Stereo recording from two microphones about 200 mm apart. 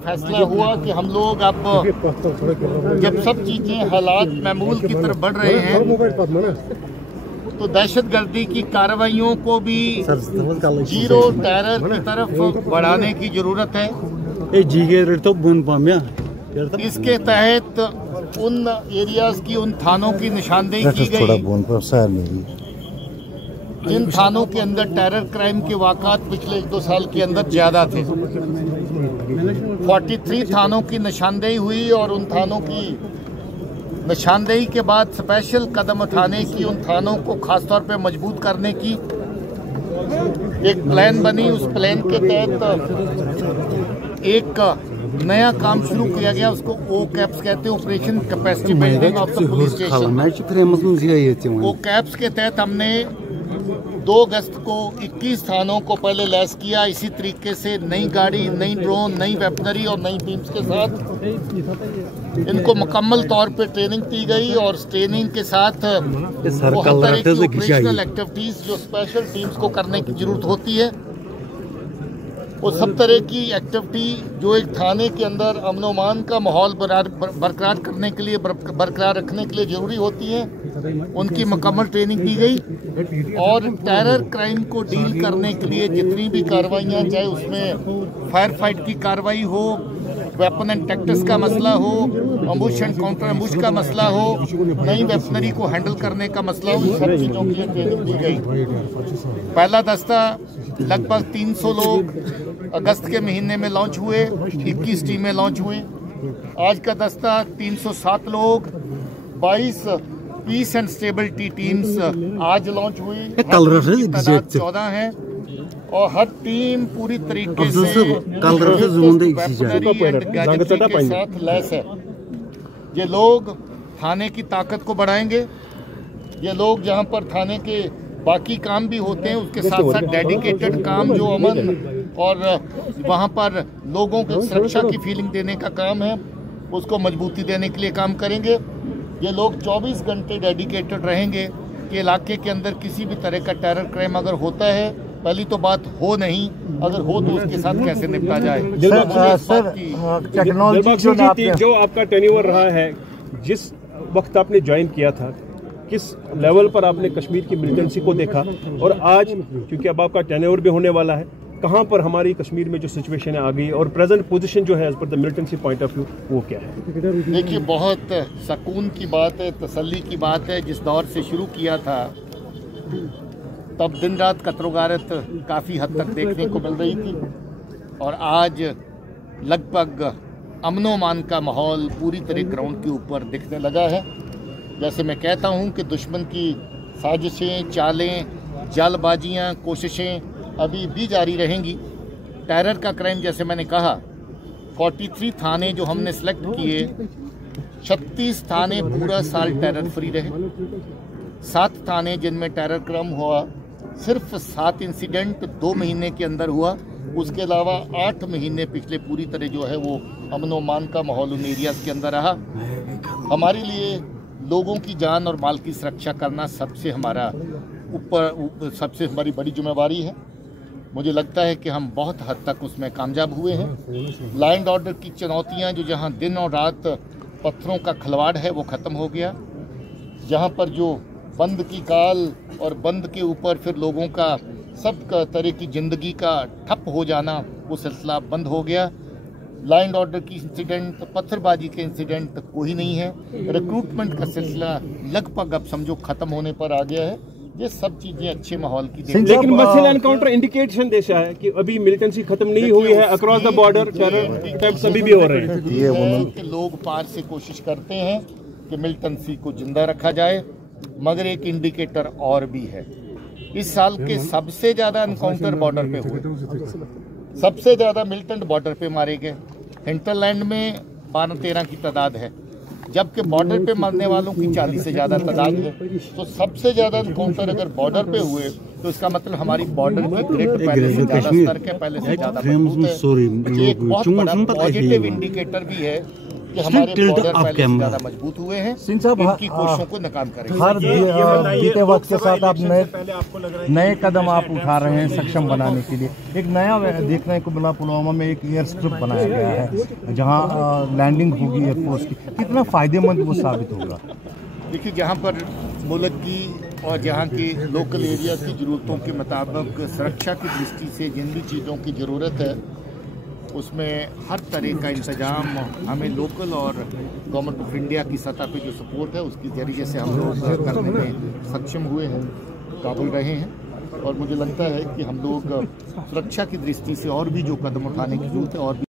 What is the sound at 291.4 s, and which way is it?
Speech, 15° right (ahead or behind).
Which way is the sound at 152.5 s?
30° right (ahead or behind).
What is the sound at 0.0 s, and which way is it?
Speech, 5° left (ahead or behind).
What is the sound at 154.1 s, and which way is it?
Speech, 30° right (ahead or behind).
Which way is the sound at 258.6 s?
Centre (ahead or behind).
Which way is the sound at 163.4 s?
35° right (ahead or behind).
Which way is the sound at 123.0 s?
10° right (ahead or behind).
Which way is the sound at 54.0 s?
Centre (ahead or behind).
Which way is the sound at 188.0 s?
Centre (ahead or behind).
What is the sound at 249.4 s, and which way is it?
Speech, 30° right (ahead or behind).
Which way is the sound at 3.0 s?
5° left (ahead or behind).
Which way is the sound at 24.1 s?
Centre (ahead or behind).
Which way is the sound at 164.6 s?
30° right (ahead or behind).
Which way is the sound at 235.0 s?
Centre (ahead or behind).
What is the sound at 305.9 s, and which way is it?
Speech, 10° left (ahead or behind).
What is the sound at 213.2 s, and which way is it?
A man's voice, centre (ahead or behind).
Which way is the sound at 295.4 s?
15° left (ahead or behind).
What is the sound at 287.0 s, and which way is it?
Speech, 35° right (ahead or behind).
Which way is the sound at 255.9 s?
Centre (ahead or behind).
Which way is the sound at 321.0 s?
15° left (ahead or behind).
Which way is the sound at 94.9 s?
Centre (ahead or behind).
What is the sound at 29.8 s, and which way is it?
Speech, centre (ahead or behind).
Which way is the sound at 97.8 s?
50° right (ahead or behind).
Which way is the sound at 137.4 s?
Centre (ahead or behind).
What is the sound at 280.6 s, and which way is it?
Speech, 45° right (ahead or behind).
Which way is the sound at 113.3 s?
30° right (ahead or behind).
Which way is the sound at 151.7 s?
50° right (ahead or behind).